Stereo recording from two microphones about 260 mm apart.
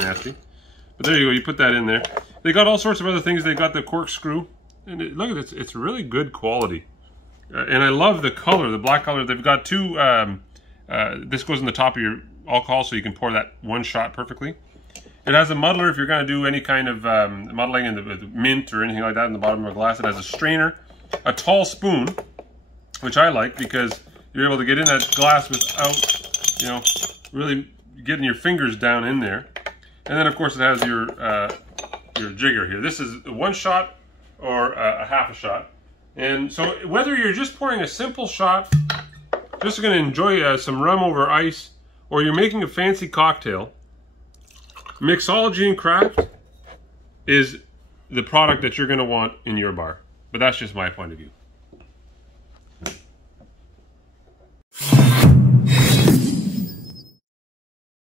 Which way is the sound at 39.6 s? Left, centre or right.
Centre.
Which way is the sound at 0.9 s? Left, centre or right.
Centre.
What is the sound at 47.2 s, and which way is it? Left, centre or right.
Speech, centre.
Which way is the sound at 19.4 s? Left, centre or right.
Centre.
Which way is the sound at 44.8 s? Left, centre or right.
Centre.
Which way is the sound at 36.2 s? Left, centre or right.
Centre.